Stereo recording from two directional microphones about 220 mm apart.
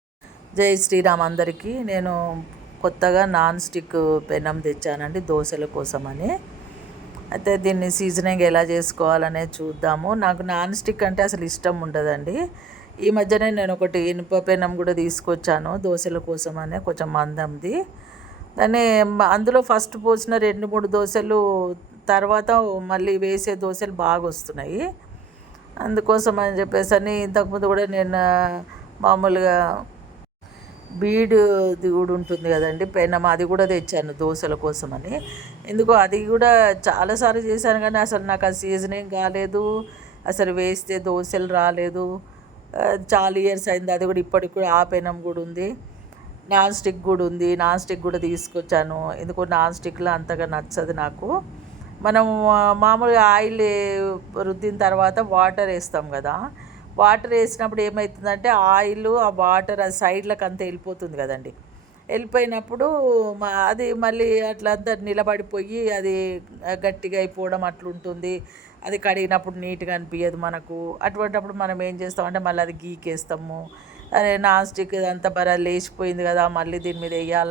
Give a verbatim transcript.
జై శ్రీరామ్ అందరికీ. నేను కొత్తగా నాన్ స్టిక్ పెనం తెచ్చానండి దోశల కోసమని. అయితే దీన్ని సీజనింగ్ ఎలా చేసుకోవాలనేది చూద్దాము. నాకు నాన్ స్టిక్ అంటే అసలు ఇష్టం ఉండదండి. ఈ మధ్యనే నేను ఒకటి ఇనుప పెనం కూడా తీసుకొచ్చాను దోశల కోసమనే, కొంచెం మందంది. దాన్ని అందులో ఫస్ట్ పోసిన రెండు మూడు దోశలు తర్వాత మళ్ళీ వేసే దోశలు బాగా వస్తున్నాయి. అందుకోసం అని చెప్పేసి అని ఇంతకుముందు కూడా నేను మామూలుగా బీడుది కూడా ఉంటుంది కదండి పెనం, అది కూడా తెచ్చాను దోశల కోసమని. ఎందుకో అది కూడా చాలాసార్లు చేశాను కానీ అసలు నాకు ఆ సీజనింగ్ కాలేదు, అసలు వేస్తే దోశలు రాలేదు. చాలా ఇయర్స్ అయింది. అది కూడా ఇప్పటికి కూడా ఆ పెనం కూడా ఉంది, నాన్ స్టిక్ కూడా ఉంది. నాన్ స్టిక్ కూడా తీసుకొచ్చాను. ఎందుకో నాన్ స్టిక్లో అంతగా నచ్చదు నాకు. మనం మామూలుగా ఆయిల్ రుద్దిన తర్వాత వాటర్ వేస్తాం కదా, వాటర్ వేసినప్పుడు ఏమవుతుందంటే ఆయిల్ ఆ వాటర్ ఆ సైడ్లకు అంతా వెళ్ళిపోతుంది కదండి. వెళ్ళిపోయినప్పుడు అది మళ్ళీ అట్లా అంతా నిలబడిపోయి అది గట్టిగా అయిపోవడం అట్లుంటుంది. అది కడిగినప్పుడు నీట్గా అనిపించదు మనకు. అటువంటిప్పుడు మనం ఏం చేస్తామంటే మళ్ళీ అది గీకేస్తాము. అరే నాన్ స్టిక్ ఇదంతా బరా లేచిపోయింది కదా, మళ్ళీ దీని మీద వేయాలి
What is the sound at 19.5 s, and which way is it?
A woman's voice, centre (ahead or behind).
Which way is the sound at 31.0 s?
5° right (ahead or behind).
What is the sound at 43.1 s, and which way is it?
Speech, 5° right (ahead or behind).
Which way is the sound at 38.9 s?
10° right (ahead or behind).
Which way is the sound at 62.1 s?
10° right (ahead or behind).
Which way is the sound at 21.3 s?
20° right (ahead or behind).